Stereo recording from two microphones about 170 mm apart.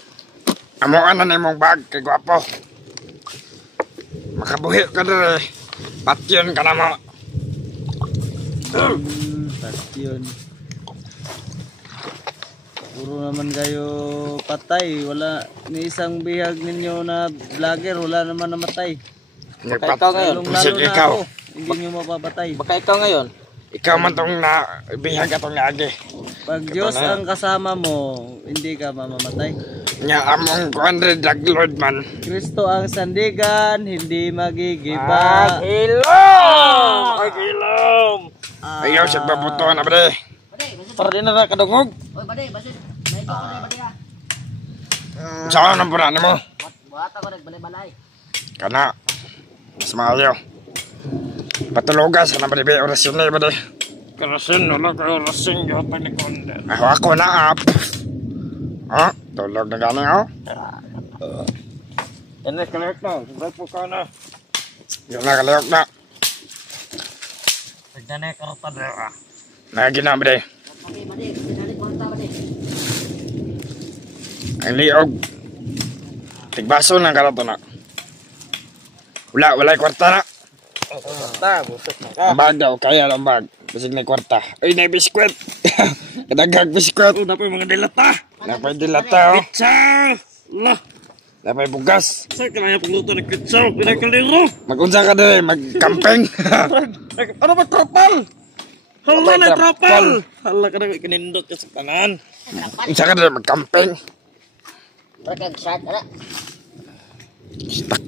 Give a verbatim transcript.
Amo ana nimong bag kay gwapo. Makabuhi ka dere. Patyon ka na mo. Hmm, patyon. Puro naman kayo patay. Wala ni isang bihag ninyo na vlogger. Wala naman namatay. Baka ikaw ngayon. Lalo na ikaw. Ako, hindi nyo mapapatay. Baka ikaw ngayon. Ikaw man tong na bihag atong naagi. Pag Diyos ang kasama mo, hindi ka mamamatay. Nya among kuandre daglod man. Kristo ang sandigan, hindi magigiba. Ilom! Ay ilom! Ayaw siya babutuhan na bade. Para din na kadungog. Oy bade, basit. May ito ko na bade ah. Saan ang pura mo? Buhat ako nagbalay-balay. Kana. Mas maayaw. Patulugas na bade orasyon na bade. Orasyon wala ka orasyon yo pa ni konde. Ako ako na up. Ha? Tulog na gani ako? Yan na kaliyok na. Sabay po ka na. Yan na kaliyok na. Tignan na yung karota na. Nagin na bade. Ang liog. Tigbaso ng karota na. Wala, wala yung kwarta na. Kwarta, busot na ka. Bag daw, kaya lang bag. Basig na kwarta. Uy, na biskwit. Kadagag biskwit. Oh, napay mga dilata. Napay dilata, oh. Pizza! Lah! Napay bugas. Saan ka na yung pagluto ng pizza? Pinakaliro. Mag-unsa ka din, mag-camping. Ano ba, tropal? Hala na, tropal! Hala ka na, ikinindot ka sa tanan. Unsa ka din, mag-camping. Pagkag-shot, ala.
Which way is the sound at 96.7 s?
90° right.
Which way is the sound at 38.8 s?
15° right (ahead or behind).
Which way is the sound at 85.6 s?
40° right (ahead or behind).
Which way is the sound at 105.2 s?
40° left (ahead or behind).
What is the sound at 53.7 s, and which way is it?
Speech, 30° left (ahead or behind).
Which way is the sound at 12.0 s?
10° right (ahead or behind).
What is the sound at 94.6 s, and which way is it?
A man's voice, 40° right (ahead or behind).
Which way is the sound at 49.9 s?
20° right (ahead or behind).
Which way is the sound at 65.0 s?
10° right (ahead or behind).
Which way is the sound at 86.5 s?
40° right (ahead or behind).